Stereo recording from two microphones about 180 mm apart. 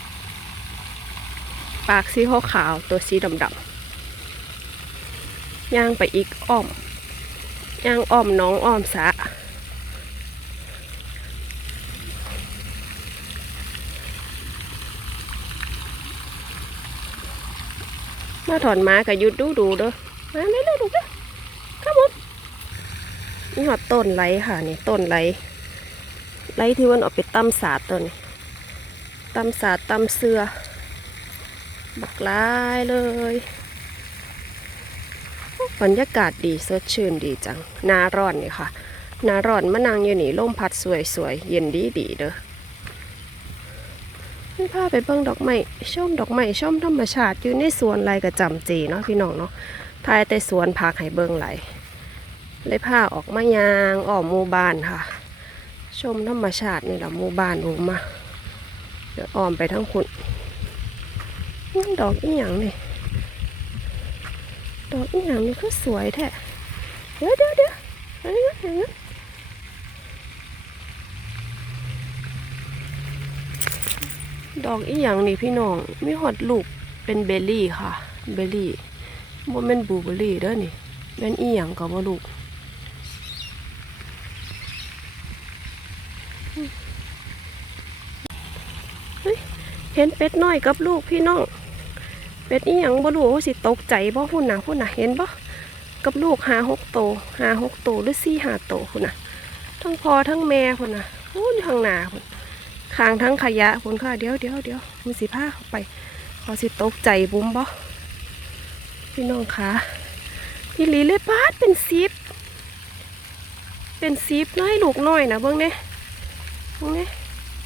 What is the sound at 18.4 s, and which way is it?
Speech, 5° left (ahead or behind).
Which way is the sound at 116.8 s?
Centre (ahead or behind).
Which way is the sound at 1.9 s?
5° right (ahead or behind).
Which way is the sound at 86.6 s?
Centre (ahead or behind).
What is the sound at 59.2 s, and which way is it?
Speech, centre (ahead or behind).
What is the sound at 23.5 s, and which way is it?
Speech, 15° right (ahead or behind).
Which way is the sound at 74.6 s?
Centre (ahead or behind).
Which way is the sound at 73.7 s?
55° right (ahead or behind).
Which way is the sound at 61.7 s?
10° left (ahead or behind).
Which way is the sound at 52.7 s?
5° right (ahead or behind).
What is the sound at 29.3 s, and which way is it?
Speech, centre (ahead or behind).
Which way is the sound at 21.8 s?
Centre (ahead or behind).